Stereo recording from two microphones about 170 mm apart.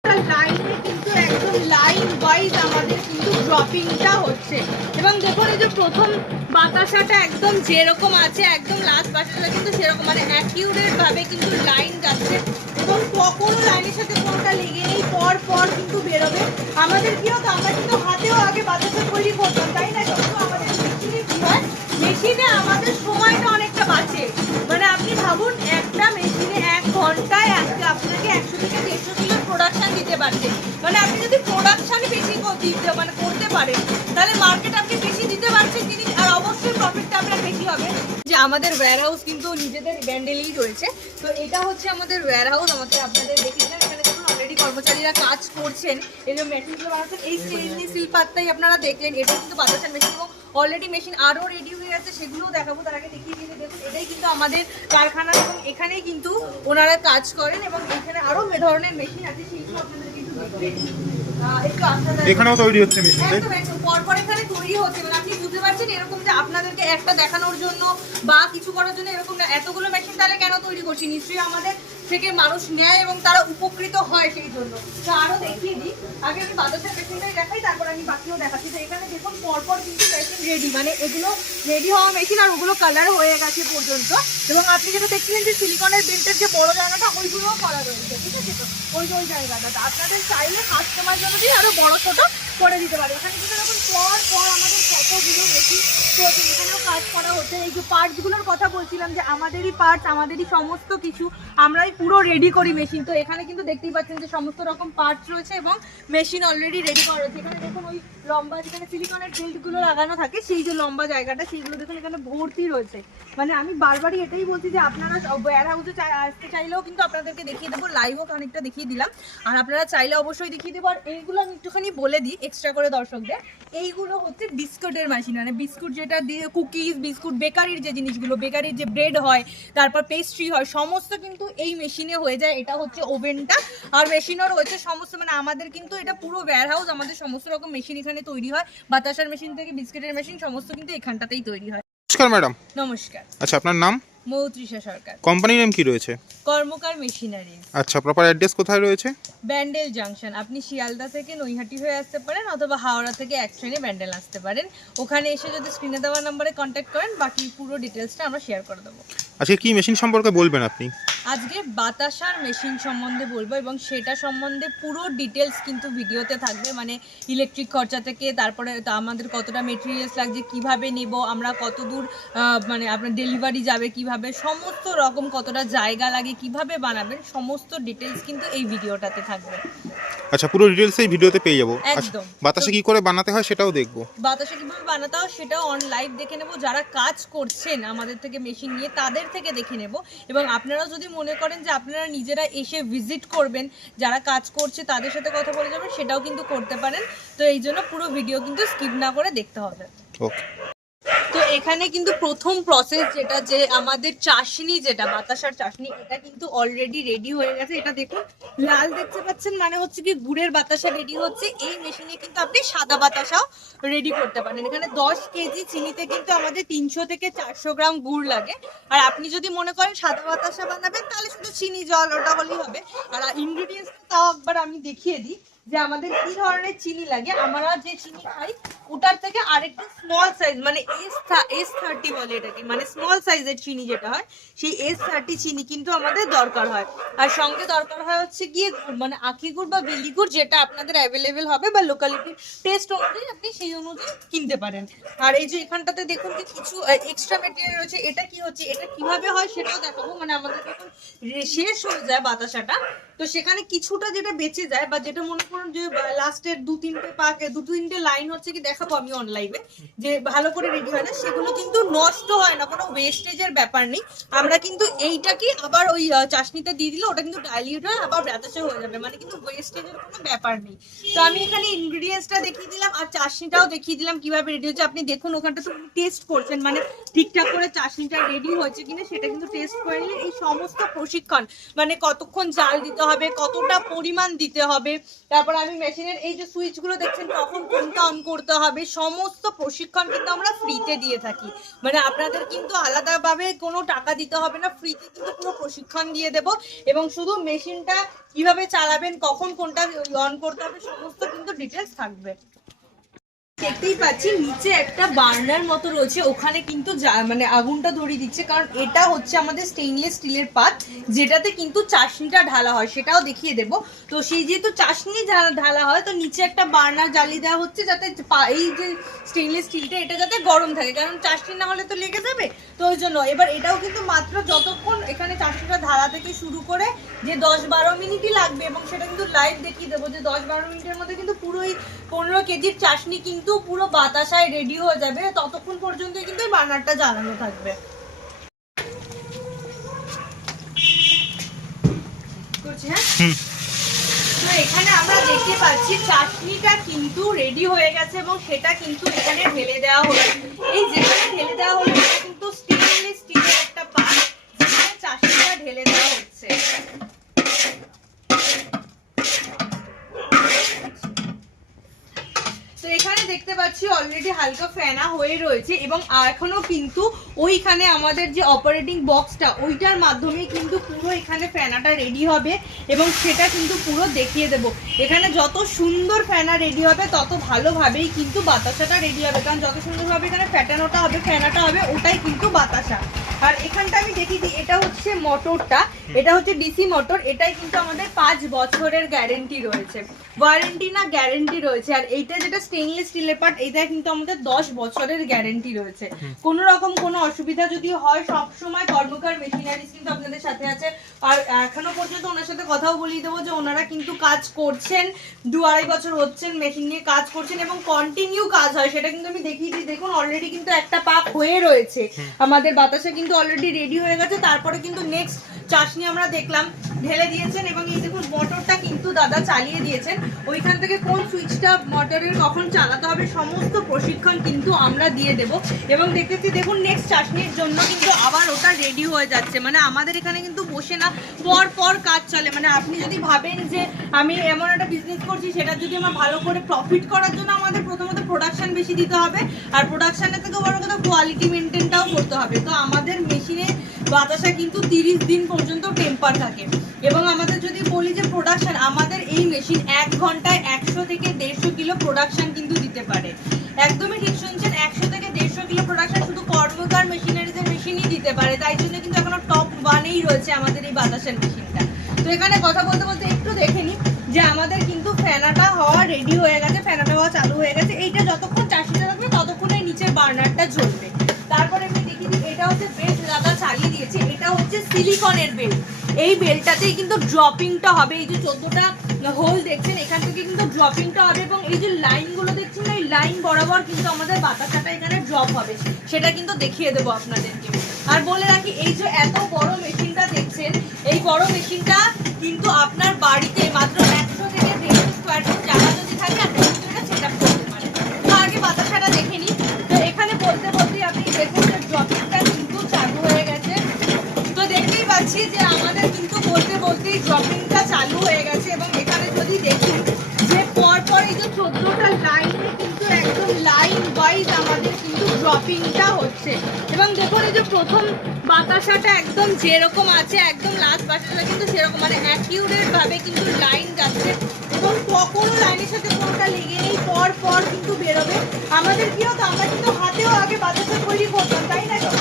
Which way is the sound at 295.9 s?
Centre (ahead or behind).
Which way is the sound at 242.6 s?
10° right (ahead or behind).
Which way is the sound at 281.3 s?
5° right (ahead or behind).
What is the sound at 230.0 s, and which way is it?
A woman's voice, 10° right (ahead or behind).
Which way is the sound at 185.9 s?
5° right (ahead or behind).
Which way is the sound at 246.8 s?
15° right (ahead or behind).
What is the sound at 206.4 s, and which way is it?
A woman's voice, 35° left (ahead or behind).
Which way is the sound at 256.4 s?
Centre (ahead or behind).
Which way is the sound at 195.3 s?
30° right (ahead or behind).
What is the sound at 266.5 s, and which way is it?
A woman's voice, 5° right (ahead or behind).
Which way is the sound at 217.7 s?
Centre (ahead or behind).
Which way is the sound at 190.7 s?
5° right (ahead or behind).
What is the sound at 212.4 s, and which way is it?
A woman's voice, centre (ahead or behind).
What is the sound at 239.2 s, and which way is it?
A woman's voice, 10° right (ahead or behind).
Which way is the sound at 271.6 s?
15° right (ahead or behind).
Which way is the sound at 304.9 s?
40° left (ahead or behind).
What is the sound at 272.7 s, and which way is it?
Speech, 40° right (ahead or behind).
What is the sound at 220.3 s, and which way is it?
Speech, 25° right (ahead or behind).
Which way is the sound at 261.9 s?
25° right (ahead or behind).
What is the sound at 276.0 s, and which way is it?
A woman's voice, 50° left (ahead or behind).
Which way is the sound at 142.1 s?
Centre (ahead or behind).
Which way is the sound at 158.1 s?
Centre (ahead or behind).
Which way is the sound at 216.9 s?
50° left (ahead or behind).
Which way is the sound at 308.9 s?
20° left (ahead or behind).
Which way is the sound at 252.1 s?
Centre (ahead or behind).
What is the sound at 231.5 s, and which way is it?
A woman's voice, 15° right (ahead or behind).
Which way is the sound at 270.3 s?
Centre (ahead or behind).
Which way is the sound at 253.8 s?
5° right (ahead or behind).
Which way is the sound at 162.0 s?
Centre (ahead or behind).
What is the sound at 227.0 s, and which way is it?
A woman's voice, 10° left (ahead or behind).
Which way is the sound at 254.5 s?
5° right (ahead or behind).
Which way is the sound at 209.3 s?
45° left (ahead or behind).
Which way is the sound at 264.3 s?
15° right (ahead or behind).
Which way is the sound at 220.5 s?
Centre (ahead or behind).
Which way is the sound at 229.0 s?
5° left (ahead or behind).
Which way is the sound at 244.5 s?
5° right (ahead or behind).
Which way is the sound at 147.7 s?
Centre (ahead or behind).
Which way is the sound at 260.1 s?
25° right (ahead or behind).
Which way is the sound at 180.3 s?
Centre (ahead or behind).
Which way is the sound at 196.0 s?
5° right (ahead or behind).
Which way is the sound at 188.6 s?
30° right (ahead or behind).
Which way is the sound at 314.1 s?
40° left (ahead or behind).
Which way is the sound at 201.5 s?
Centre (ahead or behind).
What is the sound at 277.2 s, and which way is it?
A woman's voice, 75° left (ahead or behind).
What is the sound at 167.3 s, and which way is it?
Speech, centre (ahead or behind).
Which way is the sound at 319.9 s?
Centre (ahead or behind).